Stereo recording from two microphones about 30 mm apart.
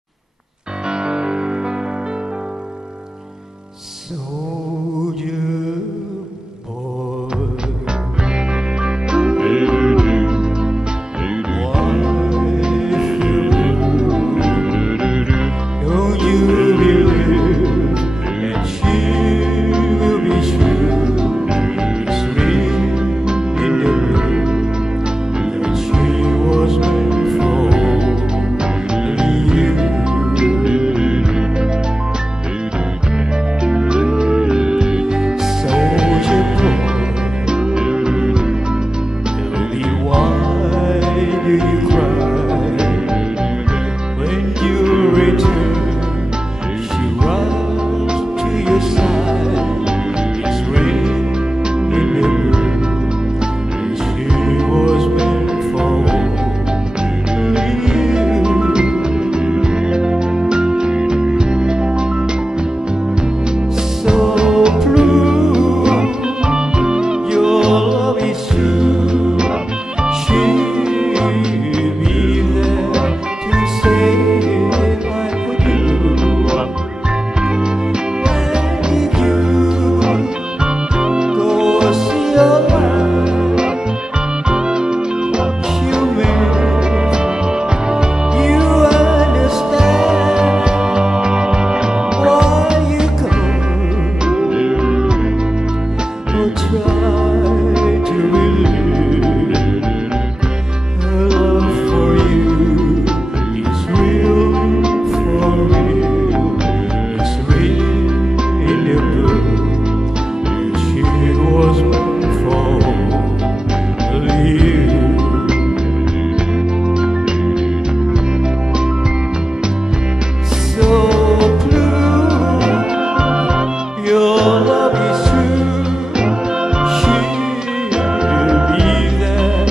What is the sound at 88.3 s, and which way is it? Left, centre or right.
Music, centre.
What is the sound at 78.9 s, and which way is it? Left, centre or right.
Music, centre.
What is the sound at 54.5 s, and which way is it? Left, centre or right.
Music, centre.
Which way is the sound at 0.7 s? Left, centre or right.
Right.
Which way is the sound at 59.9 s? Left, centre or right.
Right.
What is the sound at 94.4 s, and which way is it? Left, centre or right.
Music, right.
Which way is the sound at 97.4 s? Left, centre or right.
Right.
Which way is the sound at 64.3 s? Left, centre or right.
Right.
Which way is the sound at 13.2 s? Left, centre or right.
Right.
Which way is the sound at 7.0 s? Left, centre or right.
Centre.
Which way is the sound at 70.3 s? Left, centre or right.
Right.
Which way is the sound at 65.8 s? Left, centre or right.
Right.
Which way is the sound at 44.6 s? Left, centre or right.
Centre.